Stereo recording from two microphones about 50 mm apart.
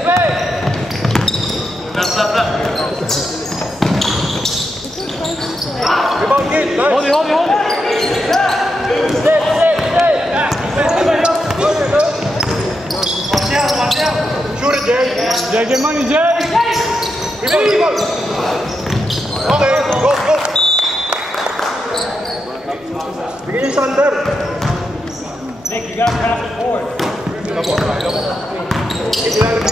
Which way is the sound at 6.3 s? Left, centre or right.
Right.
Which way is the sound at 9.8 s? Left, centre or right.
Centre.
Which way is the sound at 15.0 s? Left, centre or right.
Centre.